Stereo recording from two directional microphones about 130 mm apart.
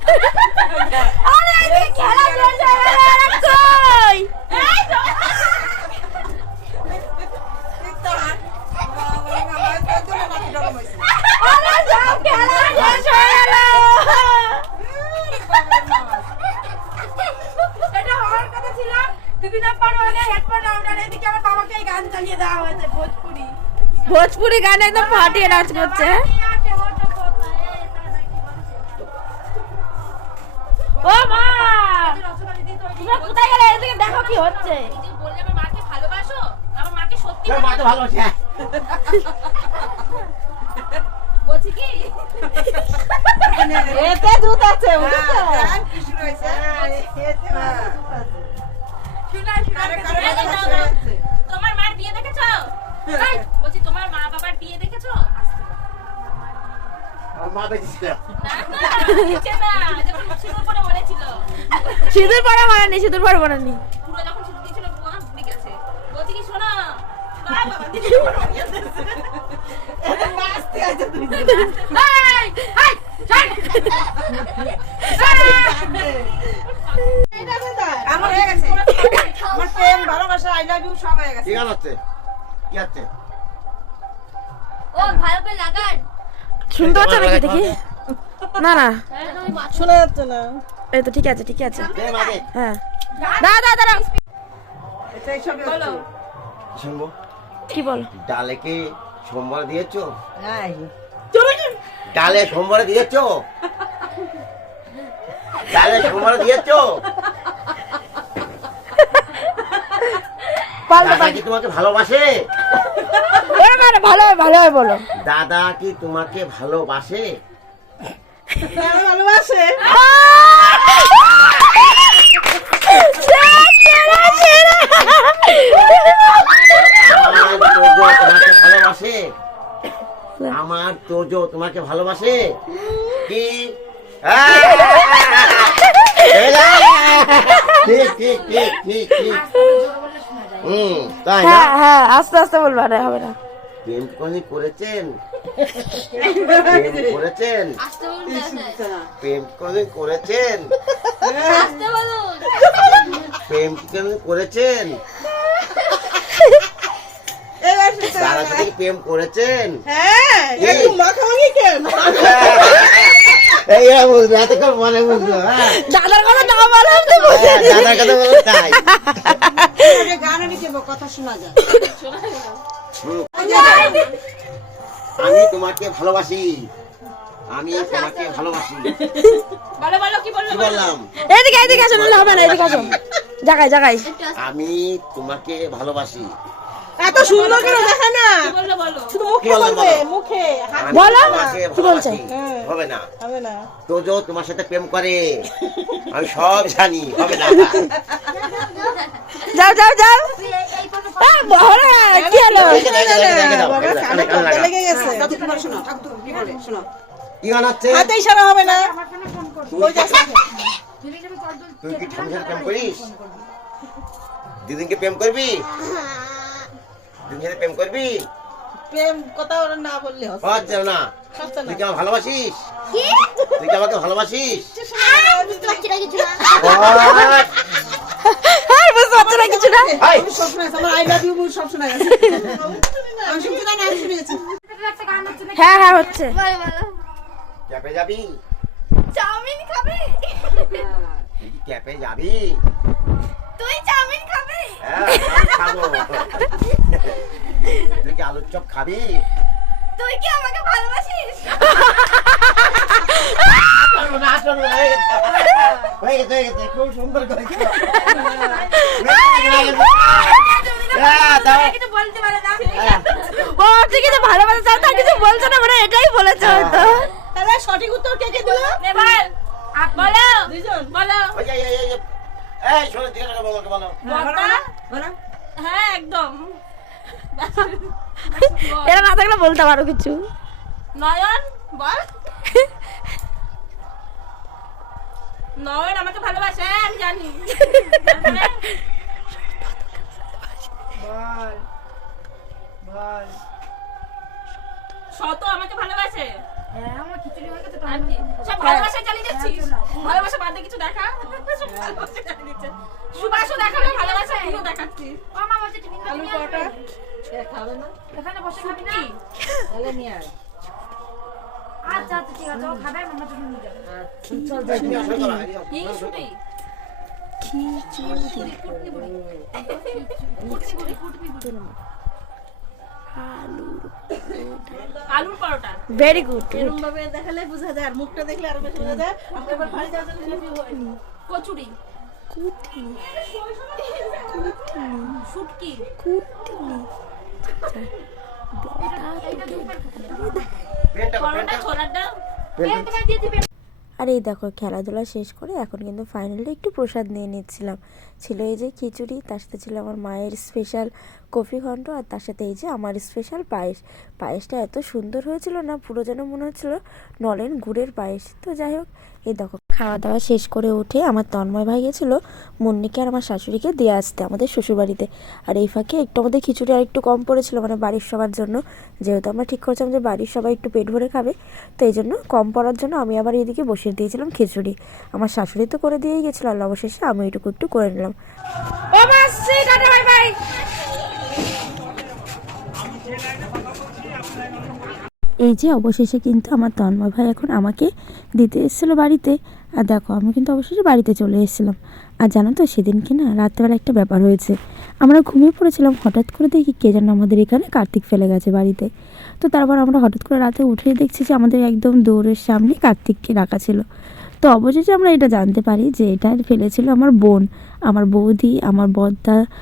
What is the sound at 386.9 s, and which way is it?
A woman's voice, 25° left (ahead or behind).